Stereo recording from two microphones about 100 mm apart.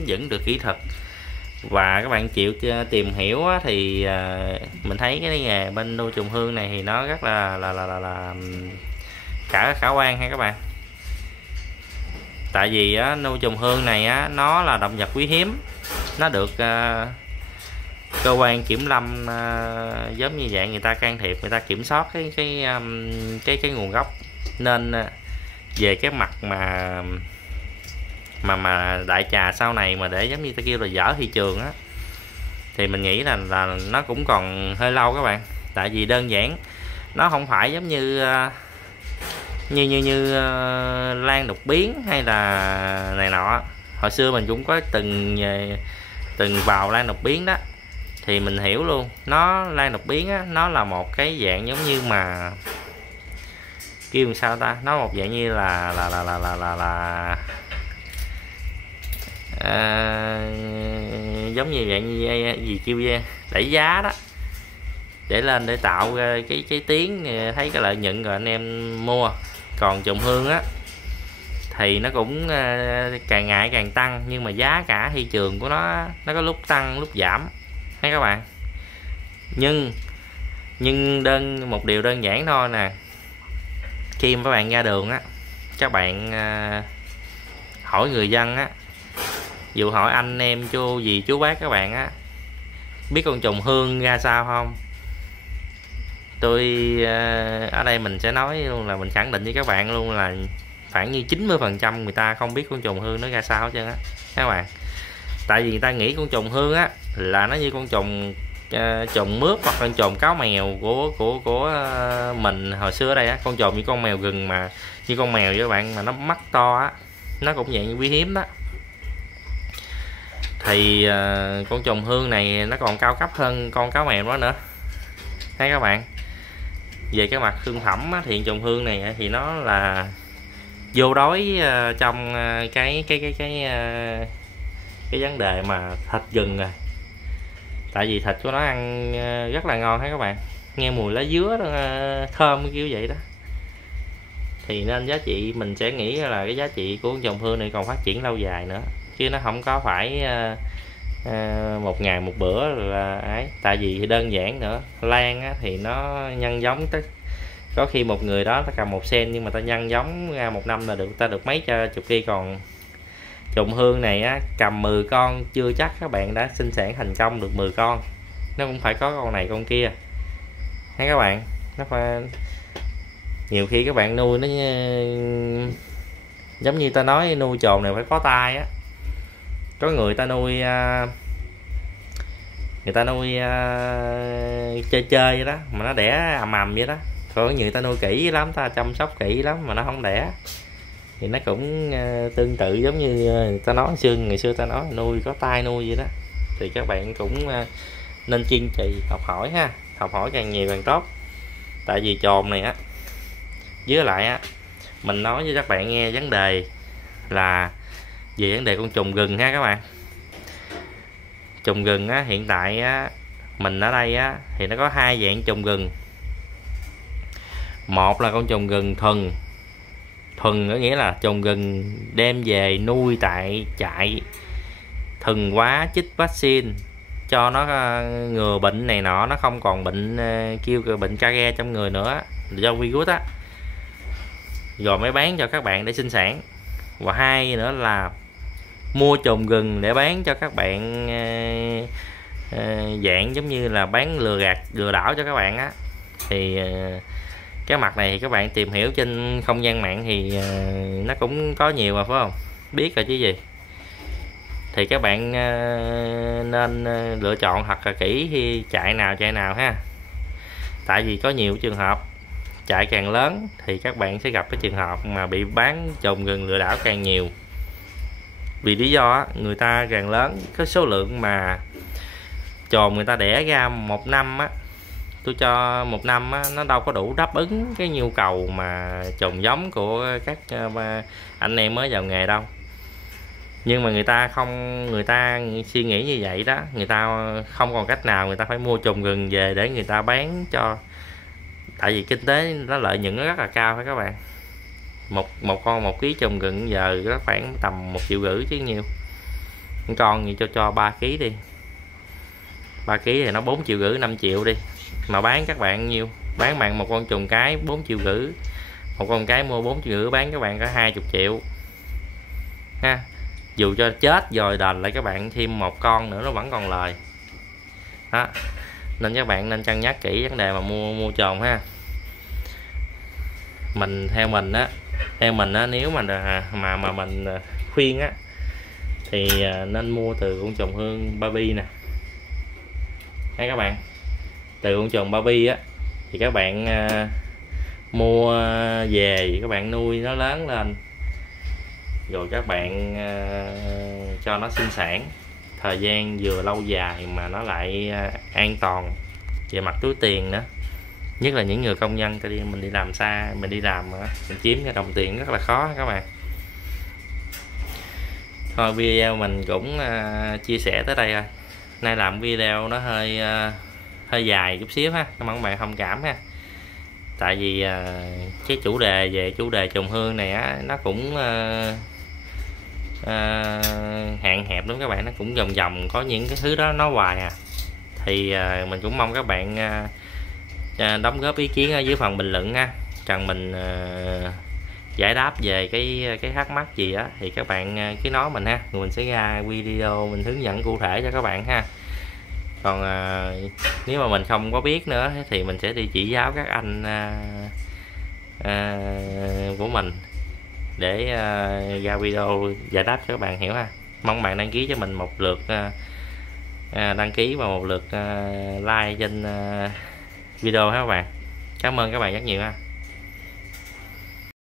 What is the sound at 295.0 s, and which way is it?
Speech, 35° right (ahead or behind).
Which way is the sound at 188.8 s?
5° left (ahead or behind).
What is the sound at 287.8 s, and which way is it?
Speech, 25° right (ahead or behind).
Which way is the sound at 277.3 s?
10° right (ahead or behind).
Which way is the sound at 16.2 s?
35° right (ahead or behind).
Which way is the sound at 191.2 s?
35° left (ahead or behind).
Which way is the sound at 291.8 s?
25° right (ahead or behind).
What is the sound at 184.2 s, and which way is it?
Speech, 15° left (ahead or behind).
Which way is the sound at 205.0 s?
45° right (ahead or behind).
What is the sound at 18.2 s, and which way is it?
Speech, 30° right (ahead or behind).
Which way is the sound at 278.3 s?
20° right (ahead or behind).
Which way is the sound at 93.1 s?
55° right (ahead or behind).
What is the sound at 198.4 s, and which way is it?
Speech, 60° right (ahead or behind).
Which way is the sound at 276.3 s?
45° right (ahead or behind).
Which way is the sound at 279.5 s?
55° right (ahead or behind).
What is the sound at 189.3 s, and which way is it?
Speech, 30° left (ahead or behind).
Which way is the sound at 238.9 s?
30° right (ahead or behind).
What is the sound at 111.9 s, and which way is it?
Speech, 30° right (ahead or behind).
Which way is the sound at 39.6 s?
25° right (ahead or behind).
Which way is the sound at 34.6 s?
5° right (ahead or behind).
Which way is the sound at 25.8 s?
15° right (ahead or behind).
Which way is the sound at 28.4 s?
25° right (ahead or behind).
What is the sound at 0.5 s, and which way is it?
Speech, 25° right (ahead or behind).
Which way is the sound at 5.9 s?
40° right (ahead or behind).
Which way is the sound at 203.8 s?
30° right (ahead or behind).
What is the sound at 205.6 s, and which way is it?
Speech, 30° right (ahead or behind).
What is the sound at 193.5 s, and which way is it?
Speech, 25° left (ahead or behind).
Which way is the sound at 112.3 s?
50° right (ahead or behind).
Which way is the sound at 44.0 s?
35° right (ahead or behind).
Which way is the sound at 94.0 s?
30° right (ahead or behind).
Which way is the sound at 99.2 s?
35° right (ahead or behind).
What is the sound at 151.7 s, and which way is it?
Speech, 5° left (ahead or behind).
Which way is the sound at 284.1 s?
25° right (ahead or behind).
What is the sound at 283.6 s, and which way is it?
Speech, 40° right (ahead or behind).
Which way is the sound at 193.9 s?
10° left (ahead or behind).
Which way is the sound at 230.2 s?
25° right (ahead or behind).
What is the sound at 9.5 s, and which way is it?
Speech, 25° right (ahead or behind).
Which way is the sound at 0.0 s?
5° right (ahead or behind).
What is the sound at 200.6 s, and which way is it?
Speech, 10° right (ahead or behind).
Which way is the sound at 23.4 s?
40° right (ahead or behind).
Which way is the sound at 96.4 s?
35° right (ahead or behind).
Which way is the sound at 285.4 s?
40° right (ahead or behind).